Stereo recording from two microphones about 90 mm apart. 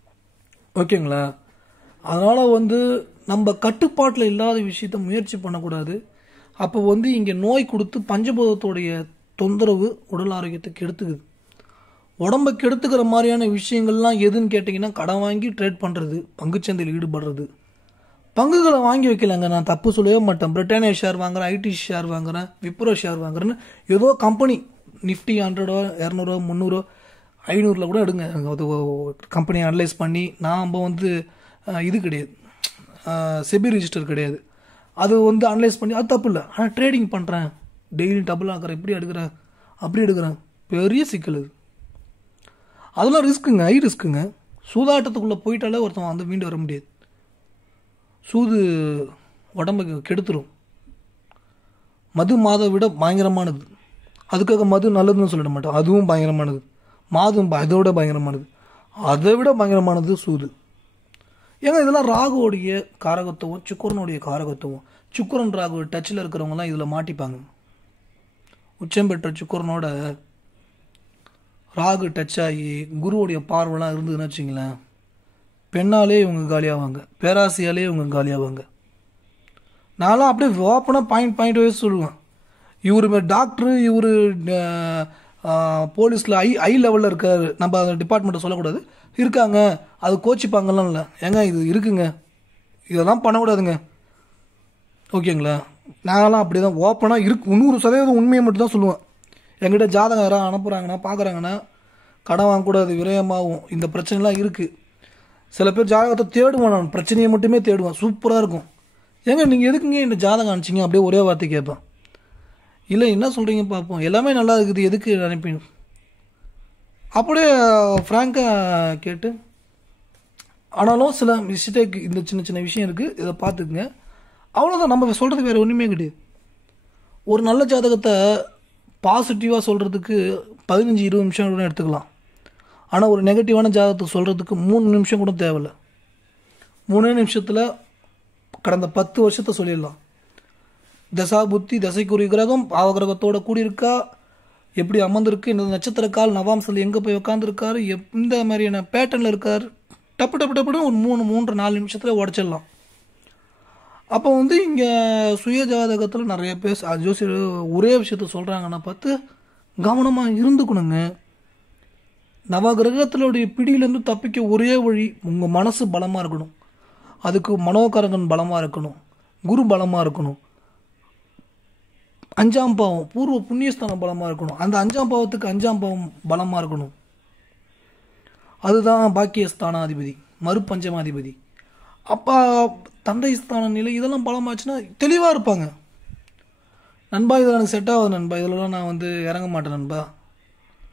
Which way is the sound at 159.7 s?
10° left (ahead or behind).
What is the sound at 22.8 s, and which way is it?
Speech, 20° left (ahead or behind).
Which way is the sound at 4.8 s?
35° left (ahead or behind).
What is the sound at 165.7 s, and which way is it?
Speech, 10° left (ahead or behind).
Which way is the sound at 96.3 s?
10° left (ahead or behind).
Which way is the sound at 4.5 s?
15° left (ahead or behind).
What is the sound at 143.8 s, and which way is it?
A man's voice, 30° left (ahead or behind).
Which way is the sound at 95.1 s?
Centre (ahead or behind).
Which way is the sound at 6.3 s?
10° right (ahead or behind).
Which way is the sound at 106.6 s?
20° right (ahead or behind).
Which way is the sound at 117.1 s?
10° left (ahead or behind).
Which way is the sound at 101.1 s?
Centre (ahead or behind).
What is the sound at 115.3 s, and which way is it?
Speech, 15° left (ahead or behind).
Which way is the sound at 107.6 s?
Centre (ahead or behind).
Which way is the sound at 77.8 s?
20° left (ahead or behind).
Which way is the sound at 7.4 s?
Centre (ahead or behind).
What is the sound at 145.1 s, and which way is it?
Speech, 5° left (ahead or behind).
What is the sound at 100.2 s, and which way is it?
Speech, 15° right (ahead or behind).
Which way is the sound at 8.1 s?
20° left (ahead or behind).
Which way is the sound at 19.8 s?
50° left (ahead or behind).